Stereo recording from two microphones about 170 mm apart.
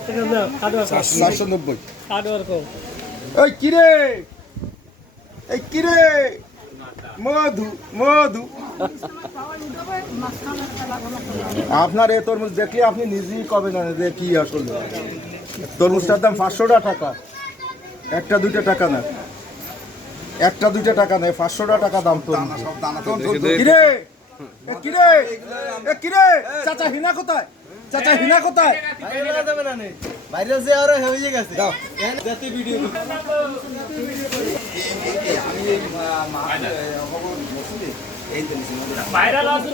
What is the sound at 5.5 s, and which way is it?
Speech, 15° left (ahead or behind).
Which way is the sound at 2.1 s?
5° left (ahead or behind).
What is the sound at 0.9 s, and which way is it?
Speech, 65° left (ahead or behind).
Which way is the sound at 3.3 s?
25° left (ahead or behind).